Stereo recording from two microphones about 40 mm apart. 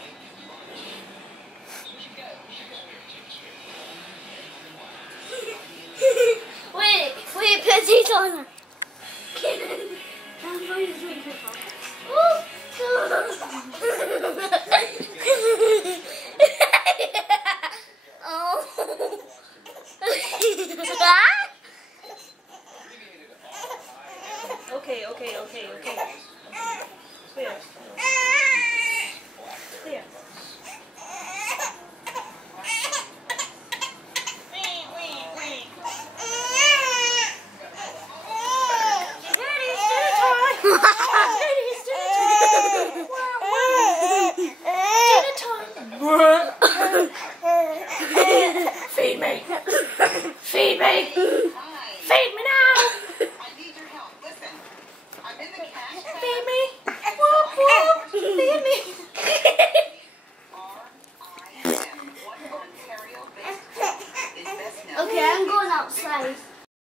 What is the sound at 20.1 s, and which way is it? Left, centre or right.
Belly laugh, centre.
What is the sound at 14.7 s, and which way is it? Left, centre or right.
Chuckle, right.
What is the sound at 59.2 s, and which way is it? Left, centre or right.
Laughter, right.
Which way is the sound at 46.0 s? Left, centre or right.
Centre.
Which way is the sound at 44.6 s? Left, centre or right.
Centre.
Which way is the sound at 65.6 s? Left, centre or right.
Centre.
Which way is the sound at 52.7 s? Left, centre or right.
Right.